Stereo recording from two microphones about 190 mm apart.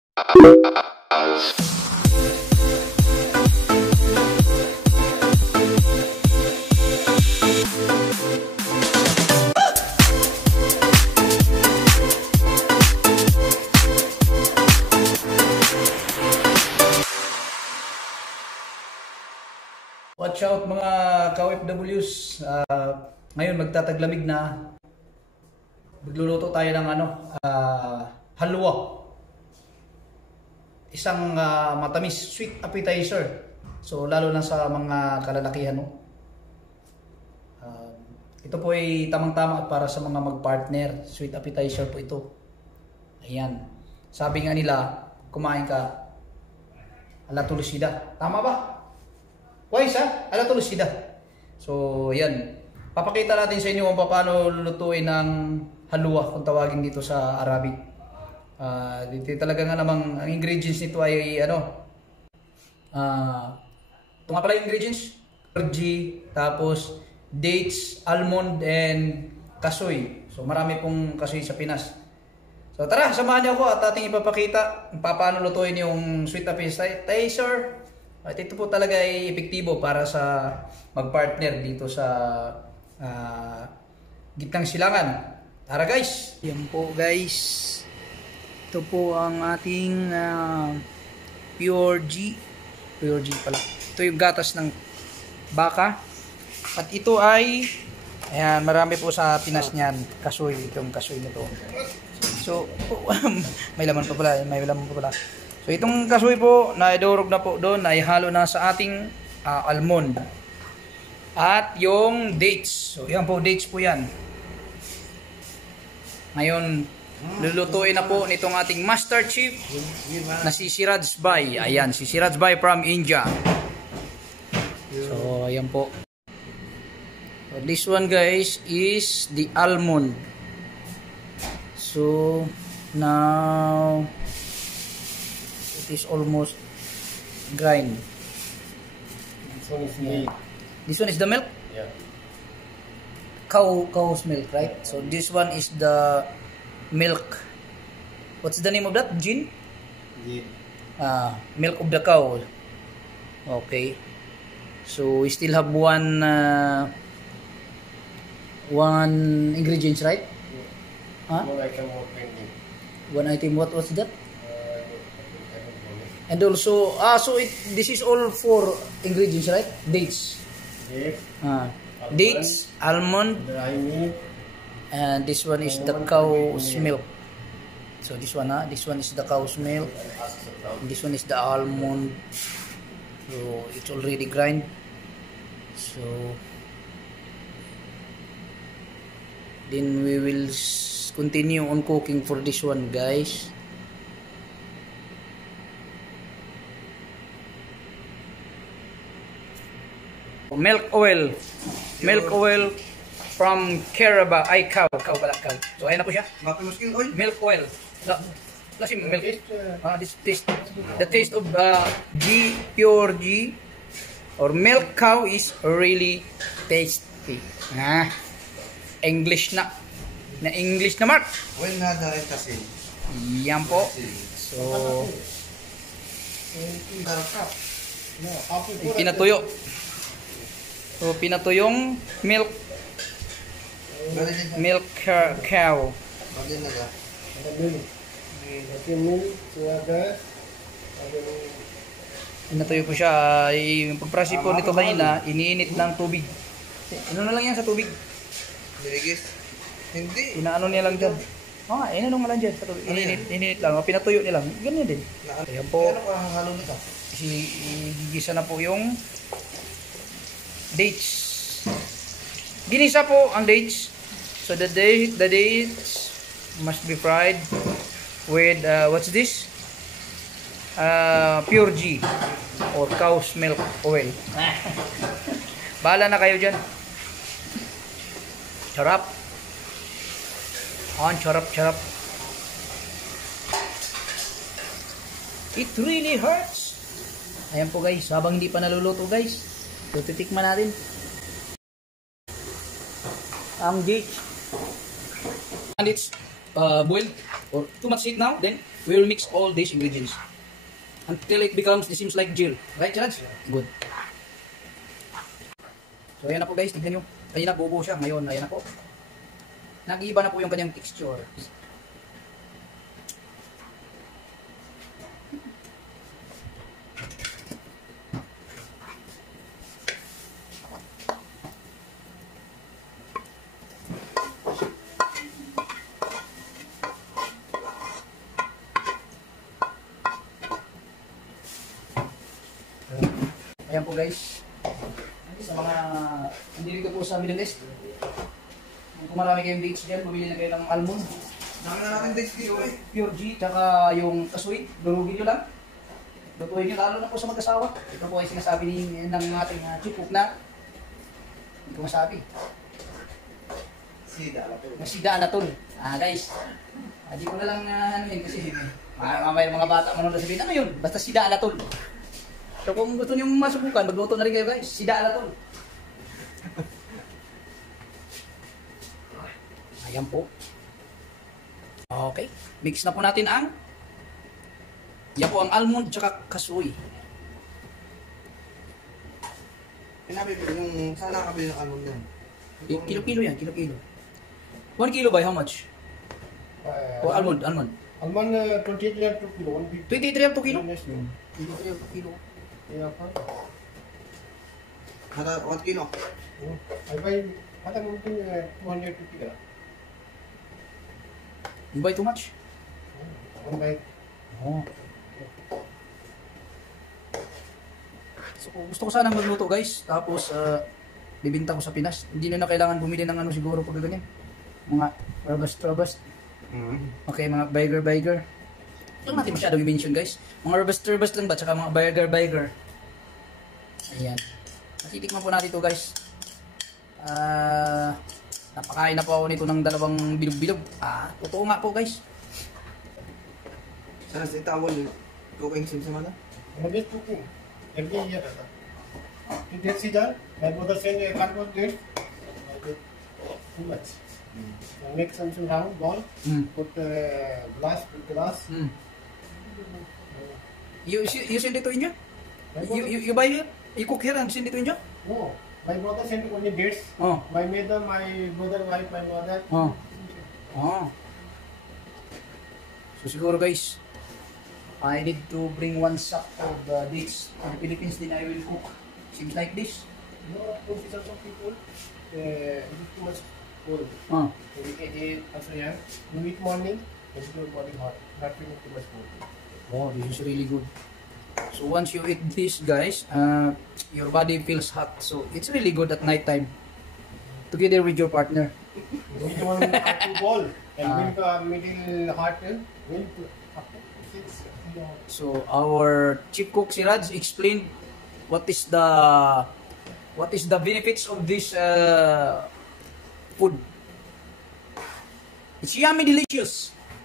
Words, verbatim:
Watch out mga ka-O F Ws, uh, ngayon magtataglamig na, magluluto tayo ng ano, uh, halwa, isang uh, matamis sweet appetizer, so lalo na sa mga kalalakihan, no? Uh, ito po ay tamang-tama para sa mga mag-partner, sweet appetizer po ito. Ayan, sabi nga nila, kumain ka ala tulusida, tama ba? Wise ha? Ala tulusida. So, yan. Papakita natin sa inyo kung paano lulutuin ng halwa, kung tawagin dito sa Arabic. Uh, dito talaga nga namang, ang ingredients nito ay, ano, uh, ito nga pala yung ingredients, orgy, tapos dates, almond, and kasoy. So, marami pong kasoy sa Pinas. So, tara, samahan niyo ako at ating ipapakita kung paano lutuin yung sweet appetizer. At ito po talaga ay epektibo para sa mag-partner dito sa uh, gitnang silangan. Tara guys! Yan po guys. Ito po ang ating uh, Pure G. Pure G pala. Ito yung gatas ng baka. At ito ay, ayan, marami po sa Pinas niyan. Kasoy, itong kasoy na to. So, may laman pa pala. May laman pa pala. So itong kasoy po na idurog na po doon ay halo na sa ating uh, almond. At yung dates. So yan po, dates po yan. Ngayon, lulutuin na po nitong ating Master Chief na si Siraj Bhai. Ayan, si Siraj Bhai from India. So ayan po. So, this one guys is the almond. So now is almost grind. This one is milk. This one is the milk? Yeah. Cow cow's milk, right? Yeah. So this one is the milk. What's the name of that? Gin? Gin. Ah, milk of the cow. Okay. So we still have one uh, one ingredients, right? Yeah. Huh? One item more pending. One item. What was that? And also, ah, so it, this is all four ingredients, right? Dates. Dates. Ah, almond, dates, almond, dry milk, and this one is the cow's milk. So this one, ah, this one is the cow's milk. This one is the almond. So it's already grind. So then we will continue on cooking for this one, guys. Milk oil, milk oil from Caraba, ay cow, cow pala, cow. So ayan na po siya, milk oil. No, plus yung milk, uh, this taste, the taste of uh, G, pure G, or milk cow is really tasty. Ah, English na, na English na Mark. Well, nada ay kasi. Yan po. So, pinatuyo. So, pinatuyong milk milk cow. Pinatuyo po siya. Yung pagprasi po nito kanina, iniinit ng tubig. Ano na lang yan sa tubig? Hindi. Inaano niya lang dyan. Ah, inaano nga lang dyan sa tubig. Iniinit, iniinit lang. Pinatuyo niya lang. Ganyan din. Ayan po. Igigisa na po yung dates. Ginisa po ang dates. So the day, the dates must be fried with uh, what's this? Uh, pure ghee or cow's milk oil. Bahala na kayo dyan. Charap. On charap charap. It really hurts. Ayan po guys, habang hindi pa naluluto guys, so titikman natin ang dates. And it's uh, boiled or too much heat now, then we will mix all these ingredients until it becomes, it seems like gel. Right, Charles? Good. So ayan na po guys, tignan nyo. Kanina bubo siya, ngayon ayan na po. Nag-iba na po yung kanyang texture. Ayan po guys, sa mga hindi dito po sa Middle East, kung marami kayong dates dyan, bumili na kayo ng almond. Dami na natin dates dito eh. Pure ghee, tsaka yung kasweet, durugin nyo lang. Lutuin nyo, lalo na po sa mag-asawa. Ito po ay sinasabi ng ating uh, chief cook na, hindi ko masabi. Sida Alatul. Sida Alatul. Ah guys, hindi ko na lang uh, ano yun kasi mamaya mga bata manood na sabihin, ano yun? Basta Sida Alatul. So kung gusto niyo masubukan, magluto na rin kayo guys. Sida Alatul. Ayan po. Okay. Mix na po natin ang yan po ang almond tsaka kasui. Pinabibili yung saan nakabili ng almond yan? Kilo-kilo yan, kilo-kilo. one kilo by how much? Uh, oh, almond, almond. Almond uh, twenty-three and two kilo. twenty-three and two kilo? twenty-three and two kilo. Yeah, Ada one kilo. Oh, I buy. Ada mungkin two hundred fifty kilo. You buy too much? One buy. Oh. So gusto ko sana magluto guys. Tapos uh, bibinta ko sa Pinas. Hindi na na kailangan bumili ng ano siguro pag ganyan. Mga robust-robust. Mm-hmm. Okay, mga burger-burger. Ito natin masyadong i-mention guys. Mga robust-robust lang ba? Tsaka mga burger-burger. Ayan. Titikman po natin ito guys. Uh, napakain na po ako nito ng dalawang bilog-bilog. Ah, totoo nga po guys. Sana si tawal cooking sim sa mana? Mabit cooking. Every year ata. In that season, my mother send a cardboard dish. Too much. Mm. Make some round ball. Mm. Put uh, glass, put glass. Mm. You you send it to India? You you you buy here? You cook here and send it to India? No, my brother sent only dates. Oh. My mother, my brother, wife, my mother. Oh. Oh. So siguro guys, I need to bring one sack of uh, dates from the Philippines. Then I will cook. Seems like this. No, for some people, uh, it's too much cold. Oh. So we can eat after yeah. We eat morning, and we morning hot. Not too much cold. Oh, this is really good. So once you eat this guys, uh, your body feels hot. So it's really good at night time. Together with your partner. We want to ball and uh, with uh, middle heart will So our chief cook Siraj explained what is the what is the benefits of this uh, food. It's yummy delicious.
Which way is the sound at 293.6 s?
10° left (ahead or behind).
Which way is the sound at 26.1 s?
Centre (ahead or behind).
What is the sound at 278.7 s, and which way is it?
Speech, 5° right (ahead or behind).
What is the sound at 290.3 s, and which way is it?
Speech, 20° left (ahead or behind).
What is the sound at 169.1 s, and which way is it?
Speech, 25° left (ahead or behind).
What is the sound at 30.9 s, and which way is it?
Speech, centre (ahead or behind).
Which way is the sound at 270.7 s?
5° right (ahead or behind).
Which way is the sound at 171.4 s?
20° left (ahead or behind).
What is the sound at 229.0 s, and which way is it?
Speech, centre (ahead or behind).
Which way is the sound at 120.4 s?
15° left (ahead or behind).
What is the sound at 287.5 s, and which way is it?
Speech, 45° left (ahead or behind).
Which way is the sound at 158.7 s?
10° left (ahead or behind).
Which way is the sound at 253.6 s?
5° left (ahead or behind).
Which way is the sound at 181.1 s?
Centre (ahead or behind).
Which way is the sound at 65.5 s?
Centre (ahead or behind).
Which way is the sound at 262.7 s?
Centre (ahead or behind).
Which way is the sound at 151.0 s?
10° right (ahead or behind).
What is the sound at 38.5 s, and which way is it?
Speech, 5° right (ahead or behind).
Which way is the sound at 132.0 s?
Centre (ahead or behind).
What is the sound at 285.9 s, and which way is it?
Speech, 35° left (ahead or behind).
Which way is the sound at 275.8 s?
Centre (ahead or behind).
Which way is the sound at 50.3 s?
5° left (ahead or behind).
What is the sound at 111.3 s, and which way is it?
A man's voice, 10° left (ahead or behind).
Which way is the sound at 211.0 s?
10° left (ahead or behind).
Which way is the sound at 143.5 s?
15° right (ahead or behind).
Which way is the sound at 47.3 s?
Centre (ahead or behind).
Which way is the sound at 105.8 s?
10° left (ahead or behind).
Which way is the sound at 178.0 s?
10° right (ahead or behind).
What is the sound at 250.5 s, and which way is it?
A man's voice, 5° left (ahead or behind).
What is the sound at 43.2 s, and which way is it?
A man's voice, centre (ahead or behind).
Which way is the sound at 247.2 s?
15° left (ahead or behind).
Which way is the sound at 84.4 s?
Centre (ahead or behind).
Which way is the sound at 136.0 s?
10° right (ahead or behind).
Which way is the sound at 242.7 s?
Centre (ahead or behind).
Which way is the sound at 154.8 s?
Centre (ahead or behind).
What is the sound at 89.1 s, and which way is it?
A man's voice, centre (ahead or behind).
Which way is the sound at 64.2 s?
Centre (ahead or behind).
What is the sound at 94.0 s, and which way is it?
A man's voice, centre (ahead or behind).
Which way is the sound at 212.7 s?
10° left (ahead or behind).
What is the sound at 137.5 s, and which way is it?
Speech, 10° right (ahead or behind).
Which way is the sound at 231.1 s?
5° left (ahead or behind).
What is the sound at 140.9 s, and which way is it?
Speech, 10° left (ahead or behind).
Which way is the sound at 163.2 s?
20° left (ahead or behind).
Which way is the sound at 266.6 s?
Centre (ahead or behind).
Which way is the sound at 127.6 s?
Centre (ahead or behind).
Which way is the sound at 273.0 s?
5° left (ahead or behind).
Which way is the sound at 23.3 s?
Centre (ahead or behind).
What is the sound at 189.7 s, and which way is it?
Speech, centre (ahead or behind).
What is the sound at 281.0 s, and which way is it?
Speech, 5° right (ahead or behind).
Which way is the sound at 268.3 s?
Centre (ahead or behind).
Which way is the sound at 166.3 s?
25° left (ahead or behind).